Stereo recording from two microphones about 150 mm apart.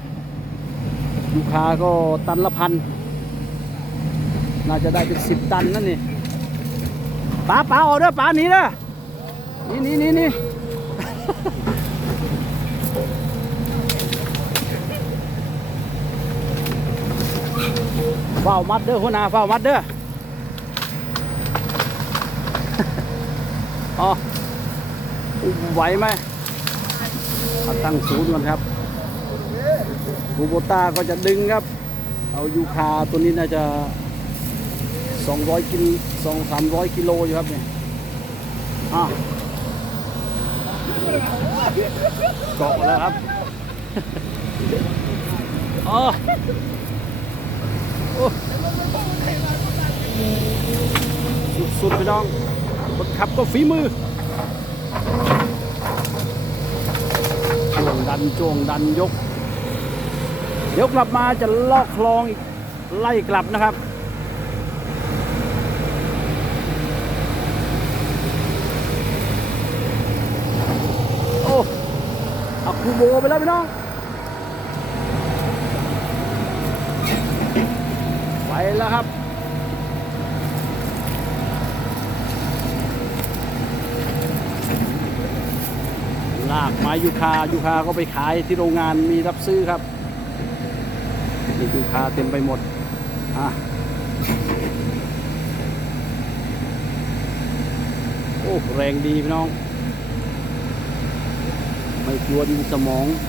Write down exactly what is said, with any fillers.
ลูกค้าก็ตันละพันน่าจะได้เป็นสิบตันนั่นนี่ป๋าป๋าออกเด้อป๋าหนีเด้อนี่นี่นี่นี่เฝ้ามัดเด้อหัวหน้าเฝ้ามัดเด้ออ๋อไหวไหมตั้งศูนย์ก่อนครับคูโบต้าก็จะดึงครับเอายูคาตัวนี้น่าจะสองร้อยกิโลสองสามร้อยกิโลอยู่ครับเนี่ยอ่ะเกาะแล้วครับอ๋อสุดๆพี่น้องคนขับก็ฝีมือจ้วงดันจ้วงดันยกเดี๋ยวกลับมาจะลอกคลองอีกไล่กลับนะครับโอ้เอาคูโบไปแล้วพี่น้องไปแล้วครับลากไม้ยูคายูคาก็ไปขายที่โรงงานมีรับซื้อครับนี่ยูคาเต็มไปหมดอ่ะโอ้แรงดีพี่น้องไม่กลัวดินสมอง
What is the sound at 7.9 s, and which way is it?
Speech, centre (ahead or behind).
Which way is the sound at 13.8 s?
10° left (ahead or behind).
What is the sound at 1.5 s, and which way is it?
Speech, centre (ahead or behind).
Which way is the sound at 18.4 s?
15° right (ahead or behind).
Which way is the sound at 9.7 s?
15° left (ahead or behind).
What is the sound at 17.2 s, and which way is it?
Vehicle, 20° left (ahead or behind).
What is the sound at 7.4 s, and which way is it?
Speech, 15° right (ahead or behind).